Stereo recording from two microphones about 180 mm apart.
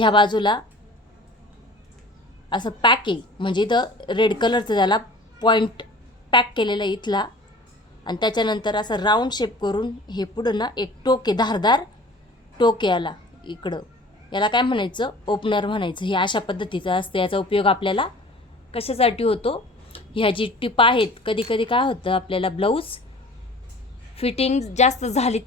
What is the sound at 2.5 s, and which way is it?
A woman's voice, 25° left (ahead or behind).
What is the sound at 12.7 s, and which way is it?
A woman's voice, 25° left (ahead or behind).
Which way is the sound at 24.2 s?
35° left (ahead or behind).